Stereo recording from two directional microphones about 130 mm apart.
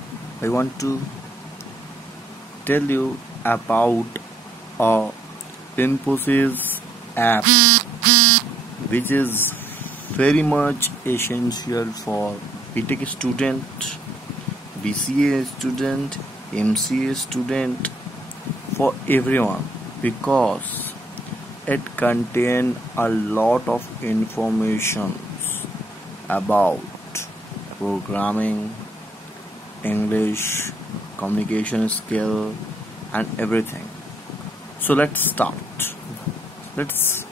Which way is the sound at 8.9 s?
15° left (ahead or behind).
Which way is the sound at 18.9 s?
15° left (ahead or behind).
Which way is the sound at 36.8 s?
15° left (ahead or behind).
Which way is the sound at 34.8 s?
15° left (ahead or behind).